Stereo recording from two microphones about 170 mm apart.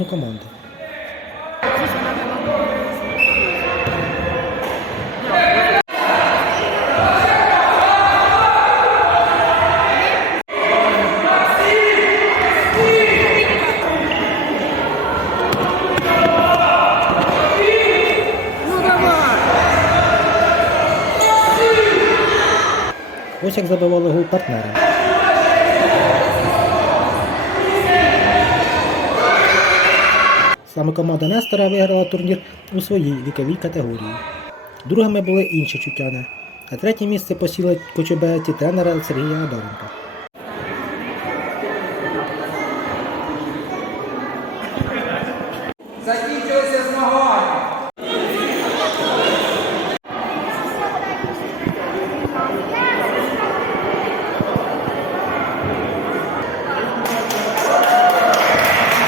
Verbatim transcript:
команди. Ось як забивали гол партнери. Саме команда Нестора виграла турнір у своїй віковій категорії. Другими були інші чутяни, а третє місце посіли кочубеєці тренера Сергія Адаренка. Закінчилися змагання!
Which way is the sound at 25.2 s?
Centre (ahead or behind).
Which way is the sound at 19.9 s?
Centre (ahead or behind).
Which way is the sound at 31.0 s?
45° left (ahead or behind).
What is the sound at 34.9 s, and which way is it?
Speech, 40° left (ahead or behind).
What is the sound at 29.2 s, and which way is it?
Neigh, centre (ahead or behind).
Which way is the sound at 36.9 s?
40° left (ahead or behind).